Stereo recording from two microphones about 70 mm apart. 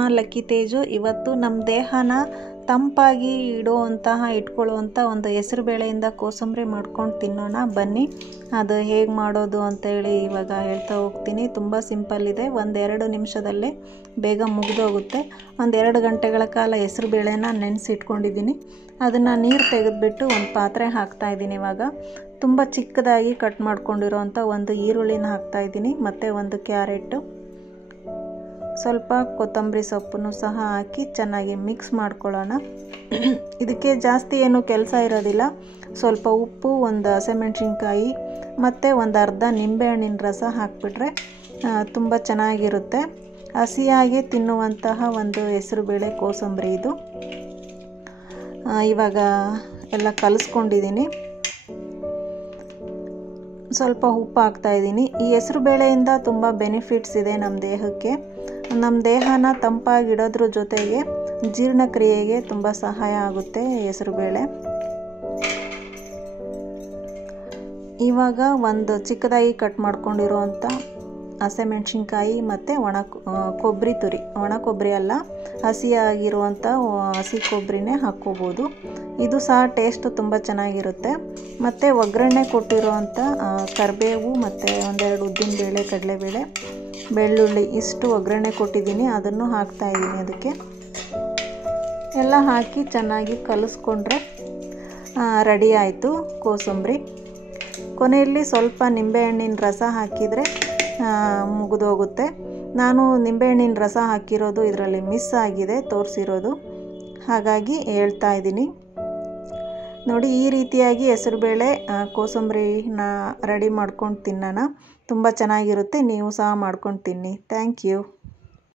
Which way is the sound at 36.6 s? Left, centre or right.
Right.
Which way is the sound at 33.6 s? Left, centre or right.
Right.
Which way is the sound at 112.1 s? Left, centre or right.
Right.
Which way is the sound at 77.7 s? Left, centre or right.
Right.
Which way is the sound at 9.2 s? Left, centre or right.
Right.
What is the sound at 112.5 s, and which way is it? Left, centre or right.
A woman's voice, right.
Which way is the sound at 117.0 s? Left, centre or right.
Right.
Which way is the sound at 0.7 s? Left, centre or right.
Right.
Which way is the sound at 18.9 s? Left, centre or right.
Right.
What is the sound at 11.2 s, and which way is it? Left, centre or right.
A woman's voice, right.